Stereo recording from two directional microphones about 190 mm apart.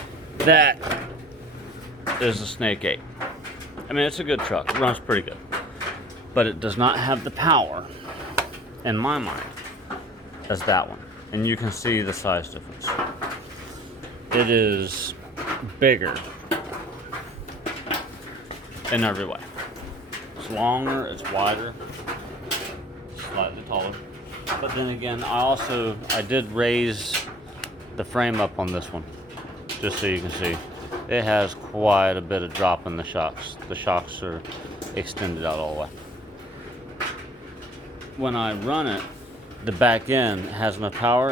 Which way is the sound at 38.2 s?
5° right (ahead or behind).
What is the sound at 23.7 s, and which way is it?
Speech, 45° right (ahead or behind).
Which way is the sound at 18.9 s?
5° left (ahead or behind).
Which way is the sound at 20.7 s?
10° right (ahead or behind).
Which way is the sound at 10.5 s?
20° left (ahead or behind).